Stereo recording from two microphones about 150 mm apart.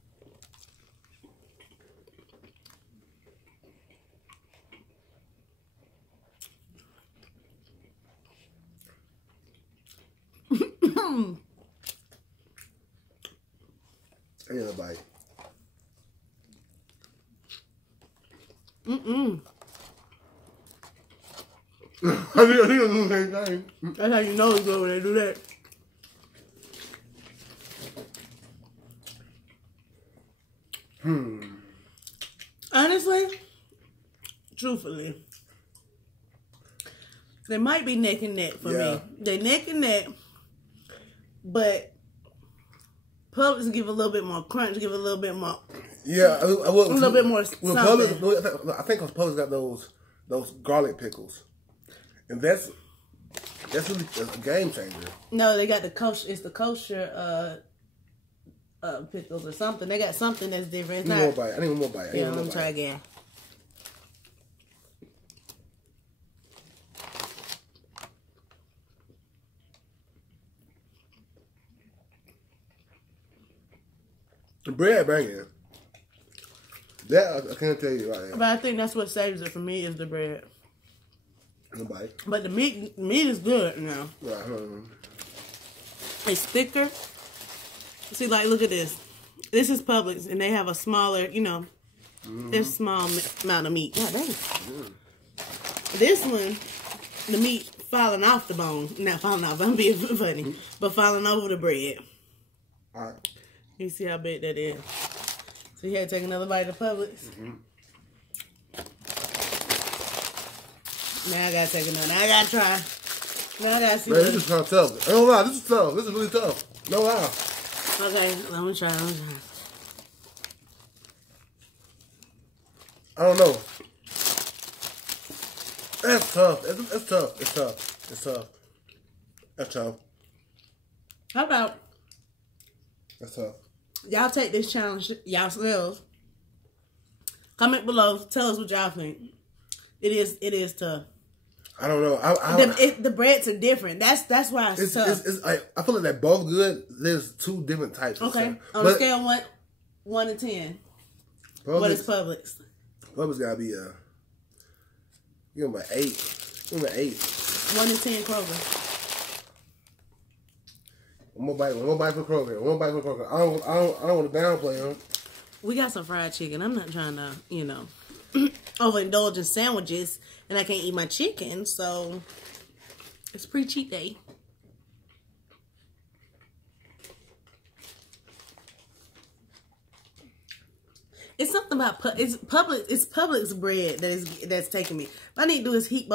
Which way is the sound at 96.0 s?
55° left (ahead or behind).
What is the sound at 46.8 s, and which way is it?
Speech, 35° left (ahead or behind).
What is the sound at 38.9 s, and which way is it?
A man's voice, 30° left (ahead or behind).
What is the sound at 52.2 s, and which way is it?
Speech, 15° right (ahead or behind).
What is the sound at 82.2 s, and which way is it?
Speech, 30° left (ahead or behind).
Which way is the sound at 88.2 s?
45° left (ahead or behind).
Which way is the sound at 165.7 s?
35° left (ahead or behind).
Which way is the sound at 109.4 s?
Centre (ahead or behind).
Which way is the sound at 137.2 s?
35° left (ahead or behind).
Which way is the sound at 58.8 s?
20° left (ahead or behind).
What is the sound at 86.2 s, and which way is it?
Speech, 40° left (ahead or behind).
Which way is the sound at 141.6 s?
10° right (ahead or behind).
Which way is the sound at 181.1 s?
30° left (ahead or behind).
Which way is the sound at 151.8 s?
35° left (ahead or behind).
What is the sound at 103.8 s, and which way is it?
Speech, 50° left (ahead or behind).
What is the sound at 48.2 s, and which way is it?
Speech, 15° right (ahead or behind).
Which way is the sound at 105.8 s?
35° left (ahead or behind).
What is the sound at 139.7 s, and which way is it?
Speech, 35° left (ahead or behind).